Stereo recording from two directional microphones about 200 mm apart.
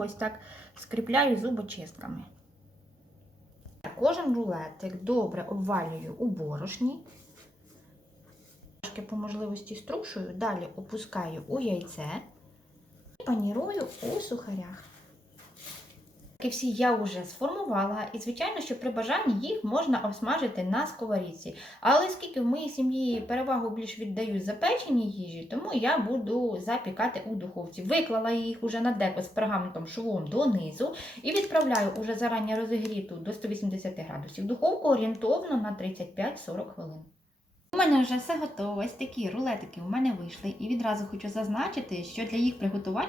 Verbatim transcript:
ось так скріпляю зубочистками. Кожен рулетик добре обвалюю у борошні. Трошки по можливості струшую, далі опускаю у яйце і панірую у сухарях. Всі я вже сформувала, і, звичайно, що при бажанні їх можна обсмажити на сковорідці. Але оскільки в моїй сім'ї перевагу більш віддають запечені їжі, тому я буду запікати у духовці. Виклала їх уже на деко з пергаментом швом донизу і відправляю уже зарані розігріту до ста вісімдесяти градусів духовку орієнтовно на тридцять п'ять - сорок хвилин. У мене вже все готово, ось такі рулетики у мене вийшли, і відразу хочу зазначити, що для їх приготування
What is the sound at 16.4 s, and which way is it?
A woman's voice, 5° left (ahead or behind).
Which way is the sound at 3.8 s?
Centre (ahead or behind).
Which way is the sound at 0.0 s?
10° right (ahead or behind).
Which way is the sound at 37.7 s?
5° left (ahead or behind).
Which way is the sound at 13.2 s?
15° left (ahead or behind).